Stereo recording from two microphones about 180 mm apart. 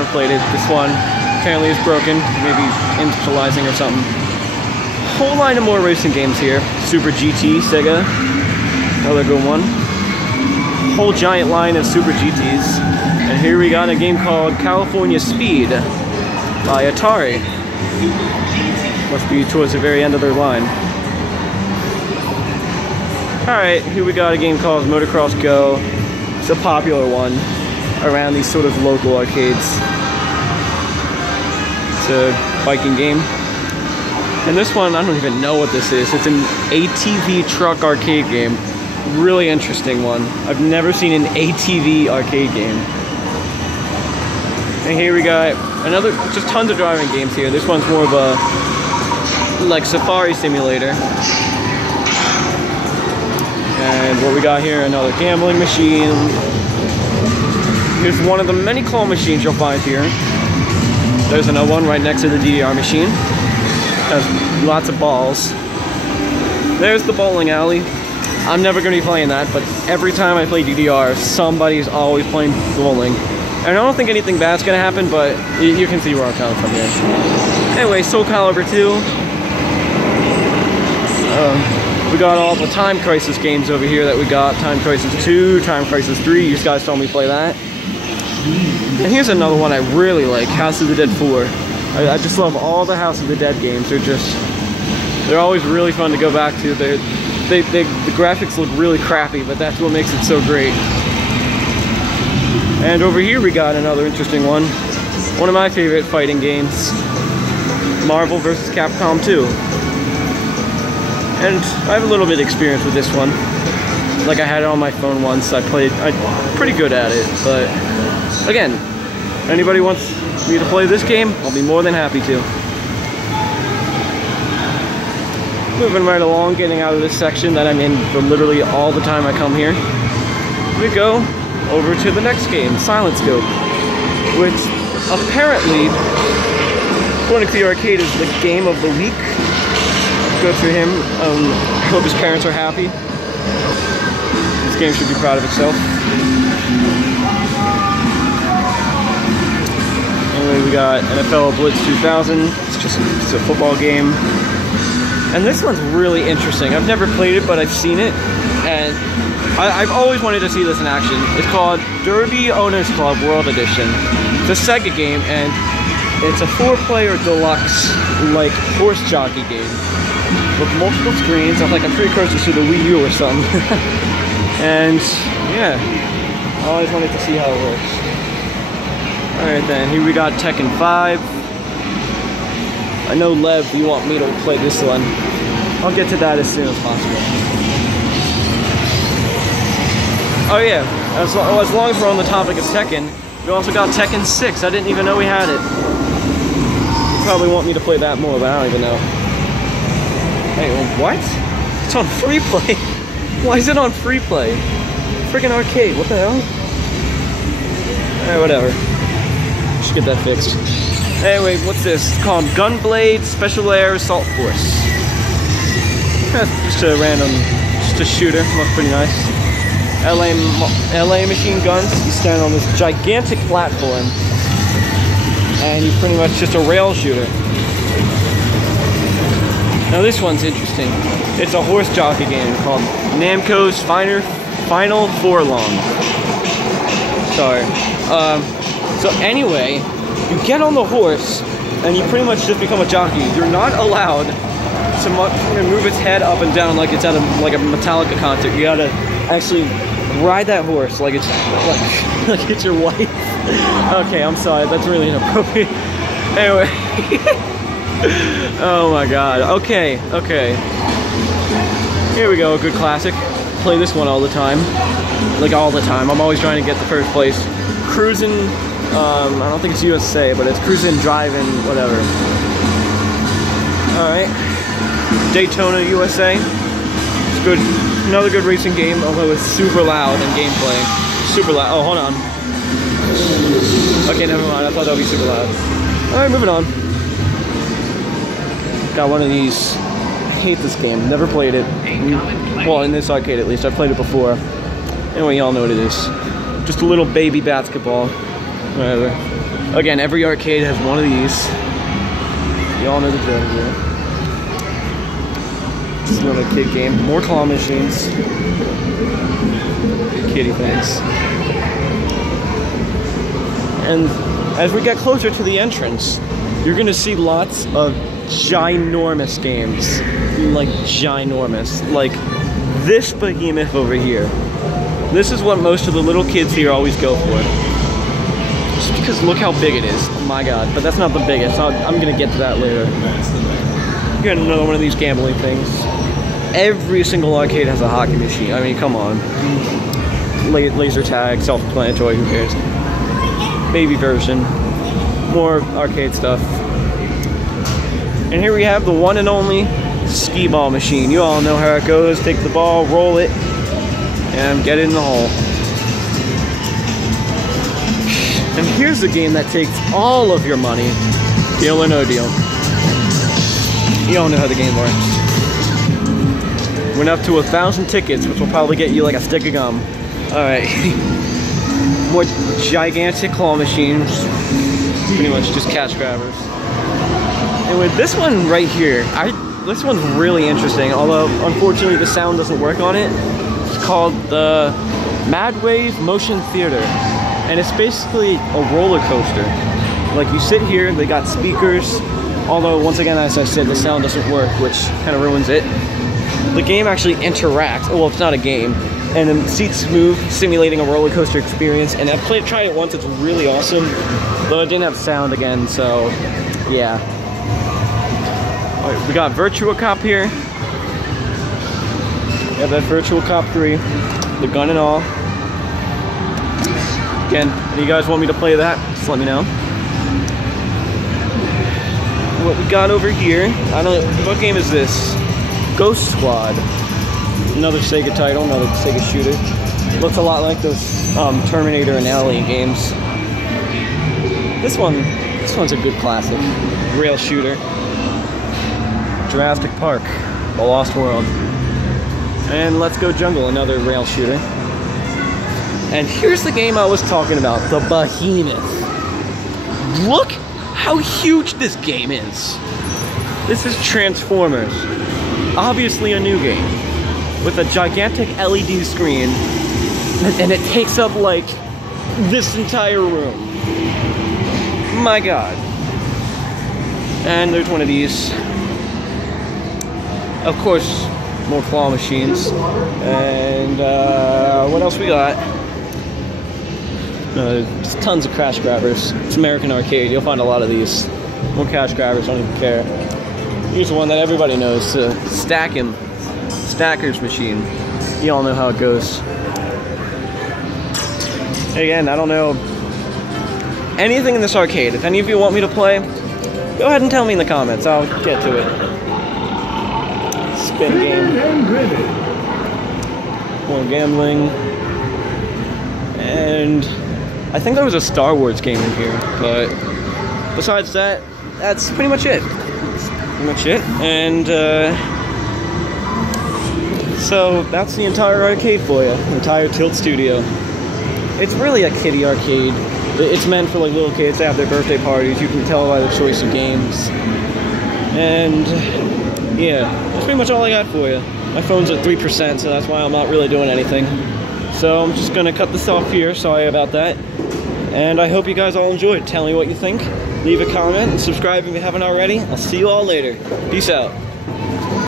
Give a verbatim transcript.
Plated. This one apparently is broken, maybe initializing or something. Whole line of more racing games here. Super G T, Sega, another good one. Whole giant line of Super G Ts. And here we got a game called California Speed by Atari. Must be towards the very end of their line. Alright, here we got a game called Motocross Go. It's a popular one around these sort of local arcades. It's a biking game. And this one, I don't even know what this is. It's an A T V truck arcade game. Really interesting one. I've never seen an A T V arcade game. And here we got another, just tons of driving games here. This one's more of a, like, safari simulator. And what we got here, another gambling machine. Here's one of the many claw machines you'll find here. There's another one right next to the D D R machine. Has lots of balls. There's the bowling alley. I'm never going to be playing that, but every time I play D D R, somebody's always playing bowling. And I don't think anything bad's going to happen, but you can see where I'm coming from here. Anyway, Soul Calibur two. Um, we got all the Time Crisis games over here that we got. Time Crisis two, Time Crisis three. You guys saw me play that. And here's another one I really like, House of the Dead four. I, I just love all the House of the Dead games. They're just, they're always really fun to go back to. They're, they, they, the graphics look really crappy, but that's what makes it so great. And over here we got another interesting one. One of my favorite fighting games, Marvel versus. Capcom two. And I have a little bit of experience with this one. Like, I had it on my phone once. I played, I'm pretty good at it, but again, anybody wants me to play this game, I'll be more than happy to. Moving right along, getting out of this section that I'm in for literally all the time I come here. We go over to the next game, Silent Scope, which apparently, according to the arcade, is the game of the week. Good for him. Um, hope his parents are happy. This game should be proud of itself. Anyway, we got N F L Blitz two thousand. It's just it's a football game. And this one's really interesting. I've never played it, but I've seen it. And I, I've always wanted to see this in action. It's called Derby Owners Club World Edition. It's a Sega game, and it's a four-player deluxe, like, horse jockey game with multiple screens. I'm like a precursor to the Wii U or something. And yeah, I always wanted to see how it works. Alright then, here we got Tekken five. I know, Lev, you want me to play this one. I'll get to that as soon as possible. Oh yeah, as, lo as long as we're on the topic of Tekken, we also got Tekken six. I didn't even know we had it. You probably want me to play that more, but I don't even know. Hey, what? It's on free play. Why is it on free play? Freaking arcade, what the hell? Alright, whatever. Should get that fixed. Anyway, what's this? It's called Gunblade Special Air Assault Force. That's just a random, just a shooter. Looks pretty nice. L A, L A machine guns. You stand on this gigantic platform, and you're pretty much just a rail shooter. Now this one's interesting. It's a horse jockey game called Namco's Finer, Final Forlong. Sorry. Um, so anyway, you get on the horse, and you pretty much just become a jockey. You're not allowed to move its head up and down like it's at a, like a Metallica concert. You gotta actually ride that horse like it's like, like it's your wife. Okay, I'm sorry. That's really inappropriate. Anyway. Oh my god. Okay, okay. Here we go, a good classic. Play this one all the time. Like all the time. I'm always trying to get the first place. Cruisin', um, I don't think it's U S A, but it's Cruisin', Drivin', whatever. Alright. Daytona, U S A. It's good. Another good racing game, although it's super loud in gameplay. Super loud. Oh, hold on. Okay, never mind. I thought that would be super loud. Alright, moving on. Got one of these. I hate this game. Never played it. Well, in this arcade at least. I've played it before. Anyway, y'all know what it is. Just a little baby basketball. Whatever. Again, every arcade has one of these. Y'all know the drill here. Just another kid game. More claw machines. Kitty things. And as we get closer to the entrance, you're gonna see lots of ginormous games. Like ginormous. Like this behemoth over here. This is what most of the little kids here always go for. Just because look how big it is. Oh my god. But that's not the biggest. I'll, I'm gonna get to that later. You got another one of these gambling things. Every single arcade has a hockey machine. I mean, come on. Laser tag, self-explanatory, who cares? Baby version. More arcade stuff. And here we have the one and only skee ball machine. You all know how it goes. Take the ball, roll it, and get it in the hole. And here's a game that takes all of your money. Deal or no deal. You all know how the game works. Went up to a thousand tickets, which will probably get you like a stick of gum. Alright. More gigantic claw machines. Pretty much just cash grabbers. And with this one right here, I this one's really interesting, although unfortunately the sound doesn't work on it. It's called the Madwave Motion Theater. And it's basically a roller coaster. Like you sit here, they got speakers, although once again, as I said, the sound doesn't work, which kind of ruins it. The game actually interacts. Well, it's not a game. And the seats move, simulating a roller coaster experience. And I've played, tried it once, it's really awesome. Though it didn't have sound again, so yeah. Alright, we got Virtua Cop here. We have that Virtua Cop three. The gun and all. Again, if you guys want me to play that, just let me know. What we got over here, I don't know, what game is this? Ghost Squad. Another Sega title, another Sega shooter. Looks a lot like those um, Terminator and Alien games. This one, this one's a good classic. Rail shooter. Jurassic Park, The Lost World. And Let's Go Jungle, another rail shooter. And here's the game I was talking about, the Behemoth. Look how huge this game is. This is Transformers. Obviously a new game. With a gigantic L E D screen. And it takes up like this entire room. My god. And there's one of these. Of course, more claw machines. And uh, what else we got? Uh, just tons of cash grabbers. It's American Arcade. You'll find a lot of these. More cash grabbers, don't even care. Here's the one that everybody knows. Uh, Stack 'em. Stackers machine. You all know how it goes. Again, I don't know anything in this arcade. If any of you want me to play, go ahead and tell me in the comments. I'll get to it. Spin game. More gambling. And I think there was a Star Wars game in here, but besides that, that's pretty much it. That's pretty much it. And uh, so that's the entire arcade for you. The entire Tilt Studio. It's really a kiddie arcade. It's meant for like little kids to have their birthday parties. You can tell by the choice of games. And yeah, that's pretty much all I got for you. My phone's at three percent, so that's why I'm not really doing anything. So I'm just gonna cut this off here, sorry about that. And I hope you guys all enjoyed. Tell me what you think, leave a comment, and subscribe if you haven't already. I'll see you all later. Peace out.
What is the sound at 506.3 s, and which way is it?
Speech, 35° right (ahead or behind).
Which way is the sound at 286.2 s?
25° right (ahead or behind).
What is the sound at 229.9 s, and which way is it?
Speech, 5° left (ahead or behind).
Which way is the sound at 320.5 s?
30° right (ahead or behind).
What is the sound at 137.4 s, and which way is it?
Speech, 5° left (ahead or behind).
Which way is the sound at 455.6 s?
10° right (ahead or behind).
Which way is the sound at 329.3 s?
5° right (ahead or behind).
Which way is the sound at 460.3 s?
10° right (ahead or behind).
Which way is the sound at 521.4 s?
15° right (ahead or behind).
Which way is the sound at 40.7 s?
10° right (ahead or behind).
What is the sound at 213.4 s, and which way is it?
Speech, 5° right (ahead or behind).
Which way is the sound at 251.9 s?
20° right (ahead or behind).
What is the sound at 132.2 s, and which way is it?
Speech, 5° left (ahead or behind).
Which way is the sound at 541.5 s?
45° right (ahead or behind).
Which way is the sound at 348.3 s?
5° right (ahead or behind).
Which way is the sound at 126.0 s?
15° right (ahead or behind).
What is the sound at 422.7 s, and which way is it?
Speech, 5° left (ahead or behind).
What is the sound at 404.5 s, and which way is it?
Speech, 30° right (ahead or behind).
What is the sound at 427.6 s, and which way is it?
Speech, 20° right (ahead or behind).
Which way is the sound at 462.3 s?
25° right (ahead or behind).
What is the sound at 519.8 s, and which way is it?
Speech, 40° right (ahead or behind).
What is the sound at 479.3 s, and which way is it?
Speech, 30° right (ahead or behind).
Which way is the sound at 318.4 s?
15° right (ahead or behind).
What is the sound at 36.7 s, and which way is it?
Speech, centre (ahead or behind).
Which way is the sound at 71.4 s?
10° right (ahead or behind).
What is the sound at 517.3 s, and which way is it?
Speech, 10° right (ahead or behind).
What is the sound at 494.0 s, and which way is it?
Speech, 5° left (ahead or behind).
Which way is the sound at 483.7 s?
35° right (ahead or behind).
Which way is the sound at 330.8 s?
10° right (ahead or behind).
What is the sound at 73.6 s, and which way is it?
Speech, centre (ahead or behind).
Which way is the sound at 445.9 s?
Centre (ahead or behind).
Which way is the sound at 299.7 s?
5° left (ahead or behind).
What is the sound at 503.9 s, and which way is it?
Speech, 30° right (ahead or behind).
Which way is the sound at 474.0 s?
20° right (ahead or behind).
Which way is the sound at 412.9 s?
20° right (ahead or behind).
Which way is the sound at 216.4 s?
10° right (ahead or behind).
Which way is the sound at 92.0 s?
15° right (ahead or behind).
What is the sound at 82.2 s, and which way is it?
Speech, centre (ahead or behind).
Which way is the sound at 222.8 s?
Centre (ahead or behind).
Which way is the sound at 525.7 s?
20° right (ahead or behind).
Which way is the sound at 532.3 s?
50° right (ahead or behind).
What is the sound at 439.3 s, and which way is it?
Speech, 15° right (ahead or behind).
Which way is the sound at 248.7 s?
15° left (ahead or behind).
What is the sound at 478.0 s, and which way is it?
Speech, 25° right (ahead or behind).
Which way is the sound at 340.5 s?
20° left (ahead or behind).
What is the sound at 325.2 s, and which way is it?
Speech, centre (ahead or behind).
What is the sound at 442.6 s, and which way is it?
Speech, 15° right (ahead or behind).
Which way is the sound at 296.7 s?
Centre (ahead or behind).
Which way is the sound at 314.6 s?
15° right (ahead or behind).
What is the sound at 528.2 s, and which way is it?
Speech, 35° right (ahead or behind).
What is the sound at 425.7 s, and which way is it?
Speech, 10° right (ahead or behind).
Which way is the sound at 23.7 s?
Centre (ahead or behind).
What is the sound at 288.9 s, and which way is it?
Speech, 20° right (ahead or behind).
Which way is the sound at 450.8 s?
Centre (ahead or behind).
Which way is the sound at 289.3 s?
35° right (ahead or behind).